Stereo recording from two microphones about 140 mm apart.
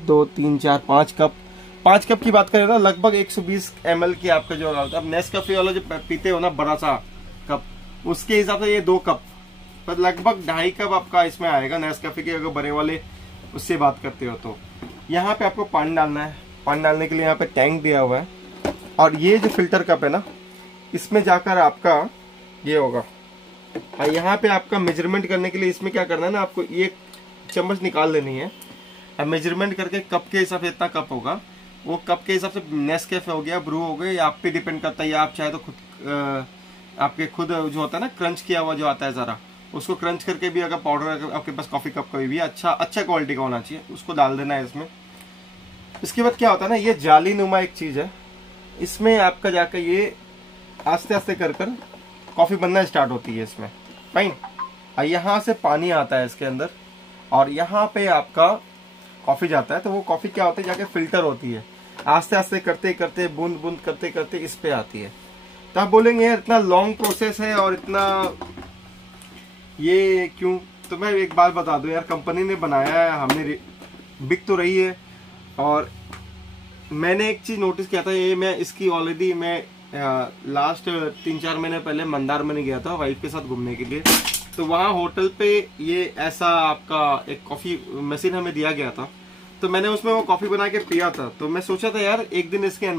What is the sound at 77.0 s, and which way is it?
Speech, 5° left (ahead or behind).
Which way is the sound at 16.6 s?
15° right (ahead or behind).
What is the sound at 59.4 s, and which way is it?
Speech, 10° right (ahead or behind).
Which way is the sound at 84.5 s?
Centre (ahead or behind).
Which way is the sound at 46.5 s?
Centre (ahead or behind).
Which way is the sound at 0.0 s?
25° right (ahead or behind).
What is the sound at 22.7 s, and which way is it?
Speech, 10° right (ahead or behind).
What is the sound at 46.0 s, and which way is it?
Speech, centre (ahead or behind).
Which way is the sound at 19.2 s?
20° right (ahead or behind).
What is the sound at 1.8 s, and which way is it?
Speech, 45° right (ahead or behind).